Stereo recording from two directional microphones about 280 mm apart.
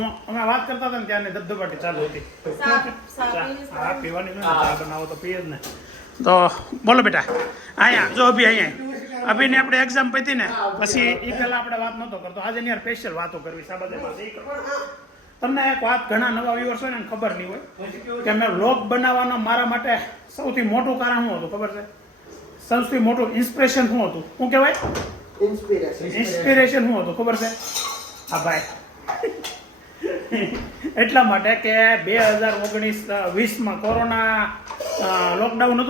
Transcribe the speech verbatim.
અમે વાત કરતા હતા ને ત્યારે ધબધબાટી ચાલુ હતી. હા પીવાની બનાવો તો પીએ જ ને. તો બોલો બેટા અહીંયા જો અભી અહીંયા અભીને આપણે એક્ઝામ પતી ને પછી એ પહેલા આપણે વાત નહોતો કરતો. આજે યાર સ્પેશિયલ વાતો કરવી સાબરમતીમાં. તમને એક વાત ઘણા નવા વ્યુઅર્સ હોય ને ખબર નહીં હોય કે મેં વ્લોગ બનાવવાનો મારા માટે સૌથી મોટું કારણ શું હતું ખબર છે? સૌથી મોટું ઇન્સ્પિરેશન શું હતું? શું કહેવાય? ઇન્સ્પિરેશન. ઇન્સ્પિરેશન શું હતું ખબર છે? હા ભાઈ એટલા માટે કે બે હજાર ઓગણીસ વીસમાં કોરોના લોકડાઉન હતું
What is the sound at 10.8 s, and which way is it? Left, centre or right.
Speech, centre.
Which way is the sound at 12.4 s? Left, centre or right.
Centre.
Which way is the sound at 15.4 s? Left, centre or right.
Centre.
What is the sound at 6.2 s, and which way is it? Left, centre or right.
A man's voice, centre.